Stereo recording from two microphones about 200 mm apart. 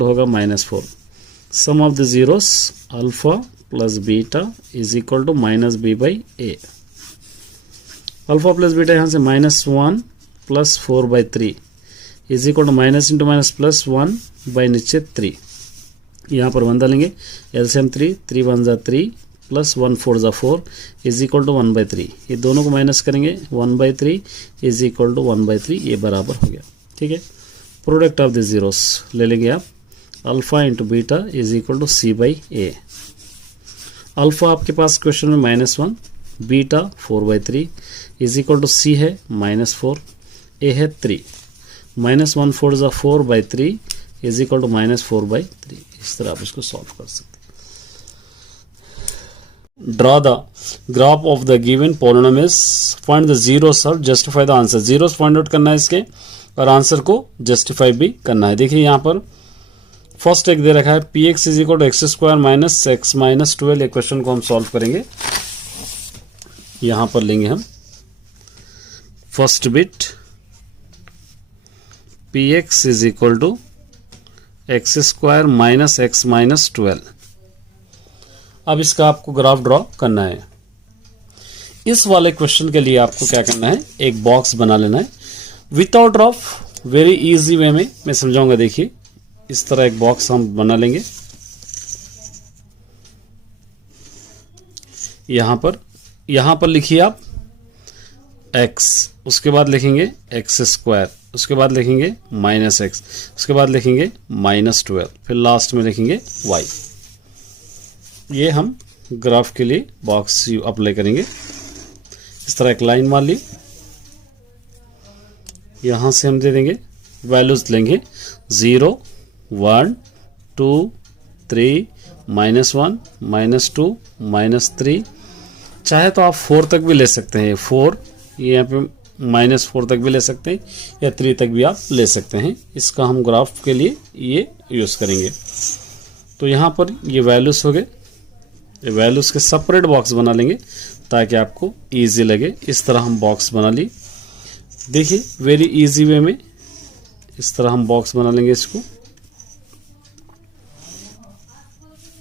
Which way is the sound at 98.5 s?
45° right (ahead or behind).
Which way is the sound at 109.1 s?
40° right (ahead or behind).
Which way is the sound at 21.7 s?
45° right (ahead or behind).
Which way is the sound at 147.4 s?
35° right (ahead or behind).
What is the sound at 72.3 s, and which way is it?
Speech, 55° right (ahead or behind).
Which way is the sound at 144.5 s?
30° right (ahead or behind).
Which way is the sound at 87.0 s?
25° right (ahead or behind).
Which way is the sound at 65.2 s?
40° left (ahead or behind).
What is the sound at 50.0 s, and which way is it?
Speech, 25° right (ahead or behind).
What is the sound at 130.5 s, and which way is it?
Speech, 30° right (ahead or behind).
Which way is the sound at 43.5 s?
45° right (ahead or behind).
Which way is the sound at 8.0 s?
45° right (ahead or behind).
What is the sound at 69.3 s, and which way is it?
Speech, 55° right (ahead or behind).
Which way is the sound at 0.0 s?
50° right (ahead or behind).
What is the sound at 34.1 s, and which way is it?
Speech, 45° right (ahead or behind).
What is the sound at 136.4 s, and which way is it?
Speech, 35° right (ahead or behind).